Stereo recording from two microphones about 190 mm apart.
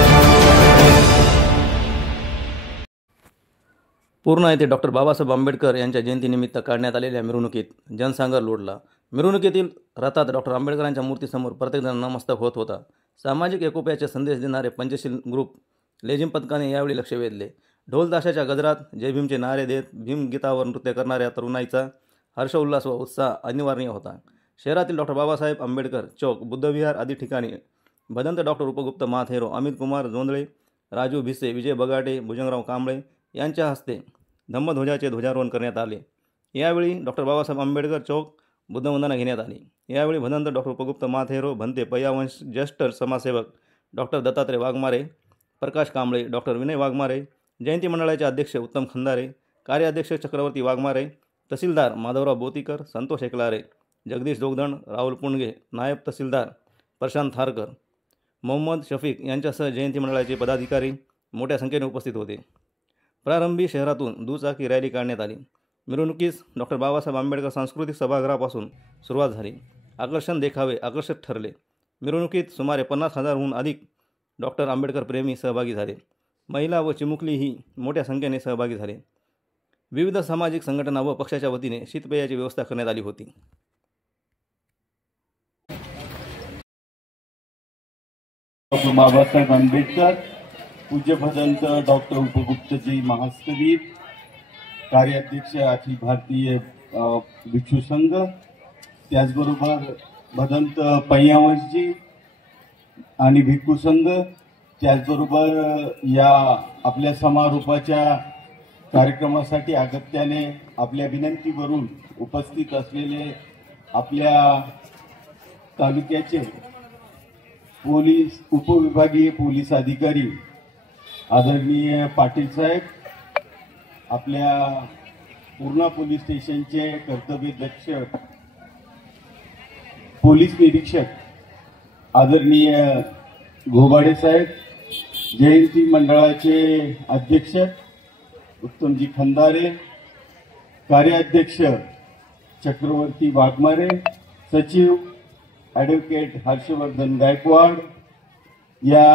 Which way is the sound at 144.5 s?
35° left (ahead or behind).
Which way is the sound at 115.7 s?
35° left (ahead or behind).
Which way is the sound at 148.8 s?
40° left (ahead or behind).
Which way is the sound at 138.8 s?
35° left (ahead or behind).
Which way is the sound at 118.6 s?
30° left (ahead or behind).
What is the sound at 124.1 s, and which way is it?
A man's voice, 35° left (ahead or behind).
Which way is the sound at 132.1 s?
35° left (ahead or behind).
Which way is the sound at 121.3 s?
35° left (ahead or behind).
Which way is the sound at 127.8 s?
35° left (ahead or behind).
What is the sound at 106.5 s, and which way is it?
A man's voice, 35° left (ahead or behind).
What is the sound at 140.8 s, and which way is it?
A man's voice, 35° left (ahead or behind).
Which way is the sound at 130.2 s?
35° left (ahead or behind).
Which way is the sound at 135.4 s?
30° left (ahead or behind).